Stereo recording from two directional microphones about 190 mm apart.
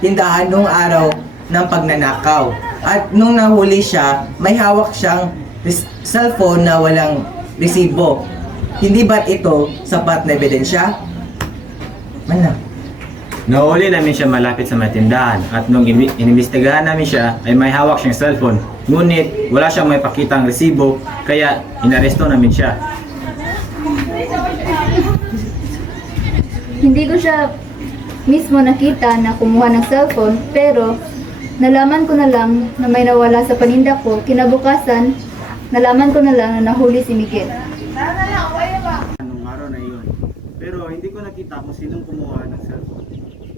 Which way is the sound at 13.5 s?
Centre (ahead or behind).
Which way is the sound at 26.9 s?
Centre (ahead or behind).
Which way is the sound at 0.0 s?
20° right (ahead or behind).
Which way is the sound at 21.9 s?
Centre (ahead or behind).